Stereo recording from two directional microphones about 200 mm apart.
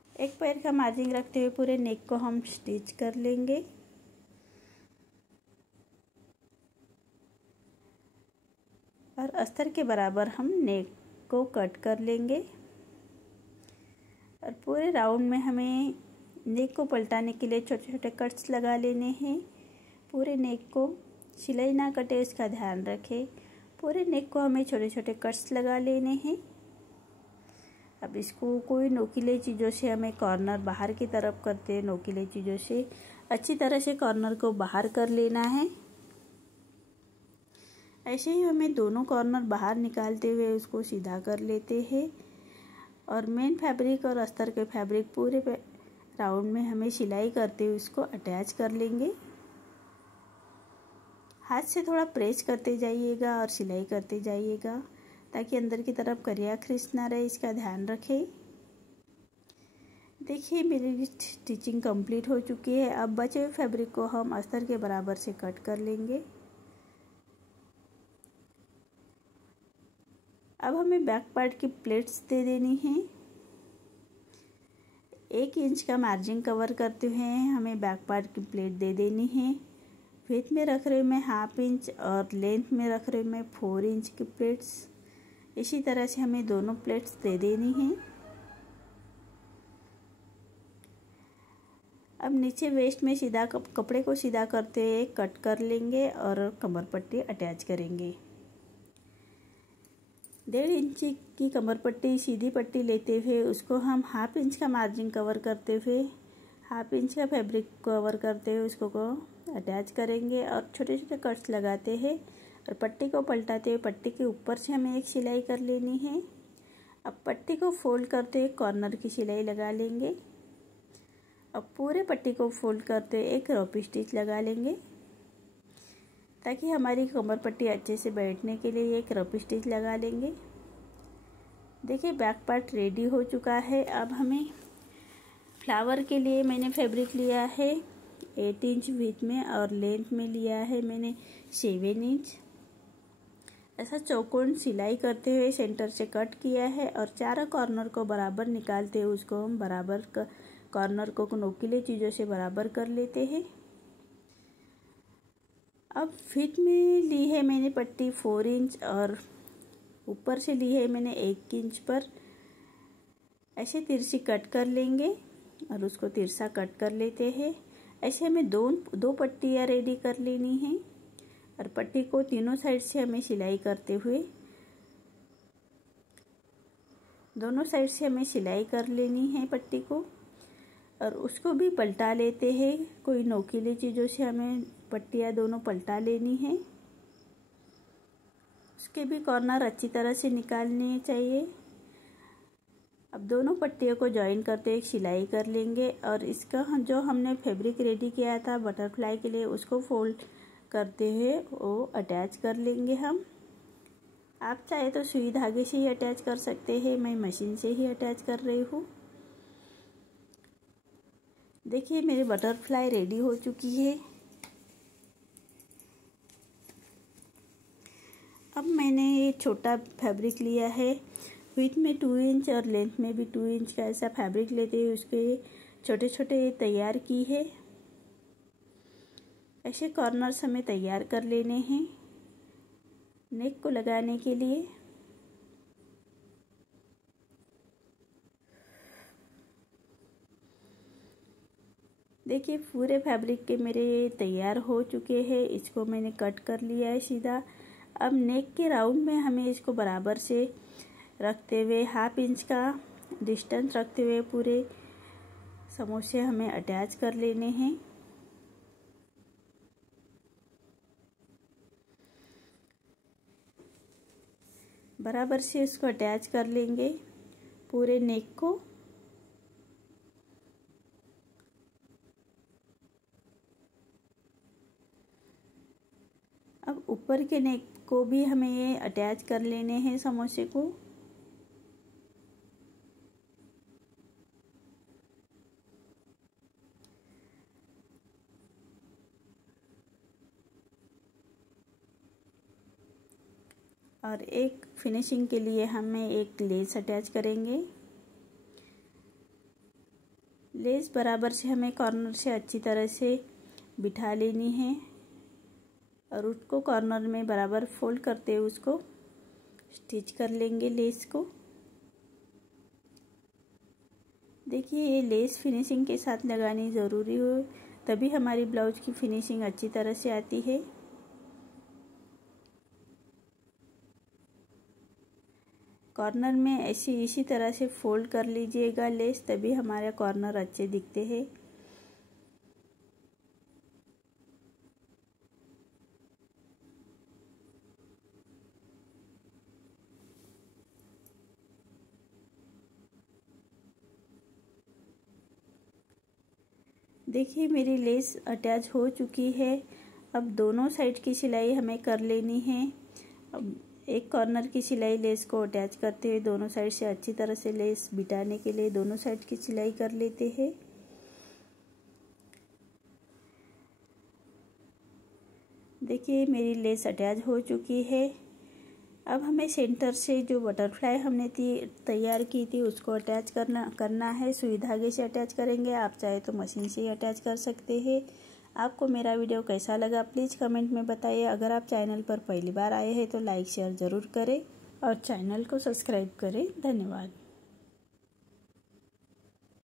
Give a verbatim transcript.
एक पैर का मार्जिन रखते हुए पूरे नेक को हम स्टिच कर लेंगे। और अस्तर के बराबर हम नेक को कट कर लेंगे। और पूरे राउंड में हमें नेक को पलटाने के लिए छोटे छोटे कट्स लगा लेने हैं। पूरे नेक को सिलाई ना कटे इसका ध्यान रखें। पूरे नेक को हमें छोटे छोटे कट्स लगा लेने हैं। अब इसको कोई नोकीले चीज़ों से हमें कॉर्नर बाहर की तरफ करते हैं। नोकीले चीज़ों से अच्छी तरह से कॉर्नर को बाहर कर लेना है। ऐसे ही हमें दोनों कॉर्नर बाहर निकालते हुए उसको सीधा कर लेते हैं। और मेन फैब्रिक और अस्तर के फैब्रिक पूरे राउंड में हमें सिलाई करते हुए उसको अटैच कर लेंगे। हाथ से थोड़ा प्रेस करते जाइएगा और सिलाई करते जाइएगा ताकि अंदर की तरफ करिया खींच ना रहे, इसका ध्यान रखें। देखिए मेरी स्टिचिंग कंप्लीट हो चुकी है। अब बचे हुए फैब्रिक को हम अस्तर के बराबर से कट कर लेंगे। अब हमें बैक पार्ट की प्लेट्स दे देनी है। एक इंच का मार्जिन कवर करते हुए हमें बैक पार्ट की प्लेट दे देनी है। विड्थ में रख रहे मैं हाफ इंच और लेंथ में रख रहे मैं फोर इंच की प्लेट्स। इसी तरह से हमें दोनों प्लेट्स दे देनी है। अब नीचे वेस्ट में सीधा कपड़े को सीधा करते हुए कट कर लेंगे और कमर पट्टी अटैच करेंगे। डेढ़ इंच की कमर पट्टी सीधी पट्टी लेते हुए उसको हम हाफ इंच का मार्जिन कवर करते हुए हाफ इंच का फैब्रिक कवर करते हुए उसको को अटैच करेंगे और छोटे छोटे कट्स लगाते हैं और पट्टी को पलटाते हुए पट्टी के ऊपर से हमें एक सिलाई कर लेनी है। अब पट्टी को फोल्ड करते हुए कॉर्नर की सिलाई लगा लेंगे। अब पूरे पट्टी को फोल्ड करते हुए एक रॉप स्टिच लगा लेंगे ताकि हमारी कमर पट्टी अच्छे से बैठने के लिए एक रफ स्टिच लगा लेंगे। देखिए बैक पार्ट रेडी हो चुका है। अब हमें फ्लावर के लिए मैंने फैब्रिक लिया है एट इंच विड्थ में और लेंथ में लिया है मैंने सेवन इंच। ऐसा चौकोन सिलाई करते हुए सेंटर से कट किया है और चारों कॉर्नर को बराबर निकालते हुए उसको हम बराबर कॉर्नर को नोकीले चीज़ों से बराबर कर लेते हैं। अब विड्थ में ली है मैंने पट्टी फोर इंच और ऊपर से ली है मैंने एक इंच पर। ऐसे तिरछी कट कर लेंगे और उसको तिरछा कट कर लेते हैं। ऐसे हमें दो दो पट्टियाँ रेडी कर लेनी है और पट्टी को तीनों साइड से हमें सिलाई करते हुए दोनों साइड से हमें सिलाई कर लेनी है पट्टी को और उसको भी पलटा लेते हैं। कोई नोकीली चीज़ों से हमें पट्टियाँ दोनों पलटा लेनी है। उसके भी कॉर्नर अच्छी तरह से निकालने चाहिए। अब दोनों पट्टियों को जॉइन करते एक सिलाई कर लेंगे और इसका जो हमने फैब्रिक रेडी किया था बटरफ्लाई के लिए उसको फोल्ड करते हुए वो अटैच कर लेंगे हम। आप चाहे तो सुई धागे से ही अटैच कर सकते हैं, मैं मशीन से ही अटैच कर रही हूँ। देखिए मेरे बटरफ्लाई रेडी हो चुकी है। अब मैंने ये छोटा फैब्रिक लिया है, विड्थ में टू इंच और लेंथ में भी टू इंच का ऐसा फैब्रिक लेते हुए उसके छोटे छोटे तैयार की है। ऐसे कॉर्नर्स हमें तैयार कर लेने हैं नेक को लगाने के लिए। देखिए पूरे फैब्रिक के मेरे तैयार हो चुके हैं। इसको मैंने कट कर लिया है सीधा। अब नेक के राउंड में हमें इसको बराबर से रखते हुए हाफ इंच का डिस्टेंस रखते हुए पूरे समोसे हमें अटैच कर लेने हैं। बराबर से इसको अटैच कर लेंगे पूरे नेक को। अब ऊपर के नेक को भी हमें ये अटैच कर लेने हैं समोसे को। और एक फिनिशिंग के लिए हमें एक लेस अटैच करेंगे। लेस बराबर से हमें कॉर्नर से अच्छी तरह से बिठा लेनी है और उसको कॉर्नर में बराबर फोल्ड करते हुए उसको स्टिच कर लेंगे लेस को। देखिए ये लेस फिनिशिंग के साथ लगानी ज़रूरी हो, तभी हमारी ब्लाउज की फिनिशिंग अच्छी तरह से आती है। कॉर्नर में ऐसी इसी तरह से फोल्ड कर लीजिएगा लेस, तभी हमारे कॉर्नर अच्छे दिखते हैं। देखिए मेरी लेस अटैच हो चुकी है। अब दोनों साइड की सिलाई हमें कर लेनी है। अब एक कॉर्नर की सिलाई लेस को अटैच करते हुए दोनों साइड से अच्छी तरह से लेस बिठाने के लिए दोनों साइड की सिलाई कर लेते हैं। देखिए मेरी लेस अटैच हो चुकी है। अब हमें सेंटर से जो बटरफ्लाई हमने तैयार की थी उसको अटैच करना करना है। सुई धागे से अटैच करेंगे, आप चाहे तो मशीन से ही अटैच कर सकते हैं। आपको मेरा वीडियो कैसा लगा प्लीज़ कमेंट में बताइए। अगर आप चैनल पर पहली बार आए हैं तो लाइक शेयर ज़रूर करें और चैनल को सब्सक्राइब करें। धन्यवाद।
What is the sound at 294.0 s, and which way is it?
A woman's voice, 10° left (ahead or behind).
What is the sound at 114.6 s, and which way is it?
A woman's voice, 10° left (ahead or behind).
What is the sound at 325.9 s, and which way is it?
Speech, 10° left (ahead or behind).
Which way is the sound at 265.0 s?
10° left (ahead or behind).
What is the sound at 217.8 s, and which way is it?
Speech, 10° left (ahead or behind).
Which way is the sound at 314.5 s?
10° left (ahead or behind).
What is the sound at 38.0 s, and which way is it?
Speech, 15° left (ahead or behind).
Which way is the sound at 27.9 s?
10° left (ahead or behind).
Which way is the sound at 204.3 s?
10° left (ahead or behind).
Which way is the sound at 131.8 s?
10° left (ahead or behind).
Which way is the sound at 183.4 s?
10° left (ahead or behind).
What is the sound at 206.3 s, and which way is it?
Speech, 10° left (ahead or behind).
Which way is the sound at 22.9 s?
10° left (ahead or behind).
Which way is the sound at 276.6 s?
15° left (ahead or behind).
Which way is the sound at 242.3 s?
10° left (ahead or behind).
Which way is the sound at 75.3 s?
15° left (ahead or behind).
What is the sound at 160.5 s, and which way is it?
A woman's voice, 10° left (ahead or behind).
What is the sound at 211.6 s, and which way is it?
Speech, 10° left (ahead or behind).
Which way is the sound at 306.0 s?
10° left (ahead or behind).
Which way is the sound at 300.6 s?
10° left (ahead or behind).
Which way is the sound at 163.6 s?
10° left (ahead or behind).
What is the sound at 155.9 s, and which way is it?
Speech, 10° left (ahead or behind).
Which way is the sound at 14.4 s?
10° left (ahead or behind).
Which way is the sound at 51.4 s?
15° left (ahead or behind).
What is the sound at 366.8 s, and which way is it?
A woman's voice, 10° left (ahead or behind).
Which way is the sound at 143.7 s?
10° left (ahead or behind).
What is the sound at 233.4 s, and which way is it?
A woman's voice, 10° left (ahead or behind).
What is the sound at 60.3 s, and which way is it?
A woman's voice, 15° left (ahead or behind).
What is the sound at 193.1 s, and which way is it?
Speech, 10° left (ahead or behind).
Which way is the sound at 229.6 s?
10° left (ahead or behind).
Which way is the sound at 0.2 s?
10° left (ahead or behind).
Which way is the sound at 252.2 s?
10° left (ahead or behind).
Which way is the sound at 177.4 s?
10° left (ahead or behind).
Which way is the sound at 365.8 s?
10° left (ahead or behind).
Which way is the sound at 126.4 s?
10° left (ahead or behind).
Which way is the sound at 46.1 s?
15° left (ahead or behind).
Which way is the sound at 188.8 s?
10° left (ahead or behind).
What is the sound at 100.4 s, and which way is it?
Speech, 10° left (ahead or behind).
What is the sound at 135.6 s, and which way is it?
A woman's voice, 10° left (ahead or behind).